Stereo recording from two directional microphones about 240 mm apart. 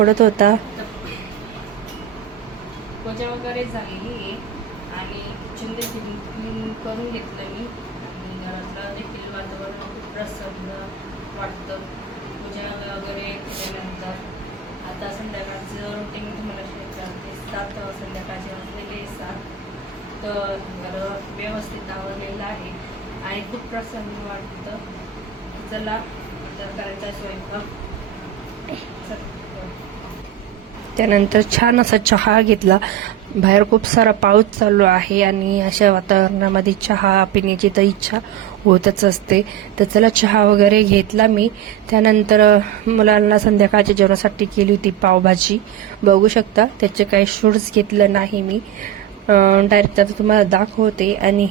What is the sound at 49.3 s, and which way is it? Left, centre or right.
A woman's voice, right.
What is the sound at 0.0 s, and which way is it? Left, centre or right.
Speech, right.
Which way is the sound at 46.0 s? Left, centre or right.
Right.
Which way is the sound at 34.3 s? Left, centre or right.
Right.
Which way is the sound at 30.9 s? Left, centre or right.
Right.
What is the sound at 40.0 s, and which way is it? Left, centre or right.
A woman's voice, right.